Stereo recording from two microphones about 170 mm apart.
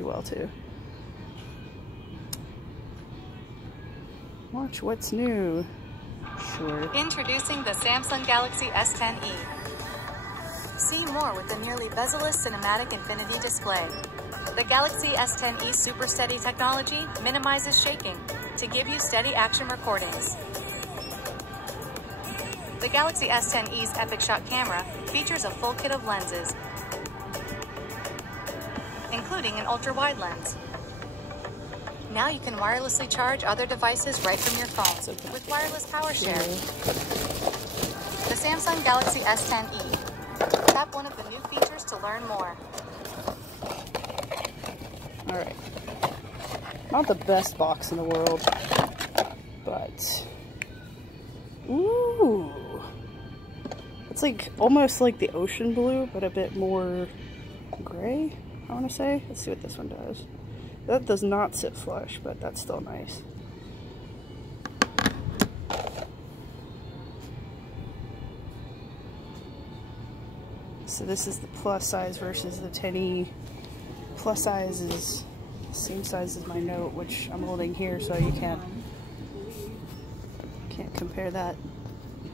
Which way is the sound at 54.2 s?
20° left (ahead or behind).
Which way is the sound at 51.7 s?
40° left (ahead or behind).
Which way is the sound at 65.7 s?
35° right (ahead or behind).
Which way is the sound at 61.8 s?
15° left (ahead or behind).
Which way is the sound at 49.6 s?
20° left (ahead or behind).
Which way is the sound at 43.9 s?
5° right (ahead or behind).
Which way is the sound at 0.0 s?
20° left (ahead or behind).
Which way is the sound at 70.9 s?
15° left (ahead or behind).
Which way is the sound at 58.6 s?
10° left (ahead or behind).